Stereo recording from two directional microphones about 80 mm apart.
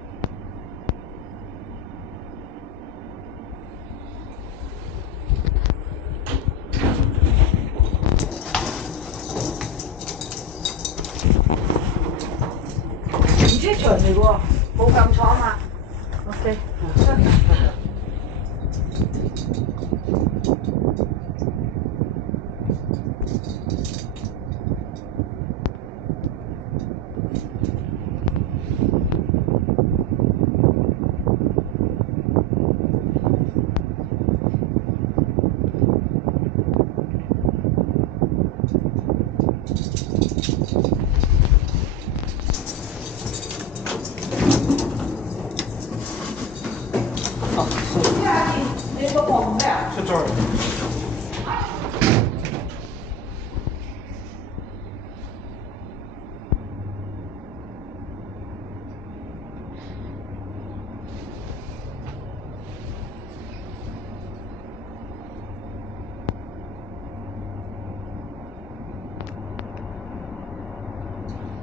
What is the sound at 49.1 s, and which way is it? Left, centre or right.
Speech, centre.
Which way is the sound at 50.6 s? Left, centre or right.
Centre.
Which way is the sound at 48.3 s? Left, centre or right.
Centre.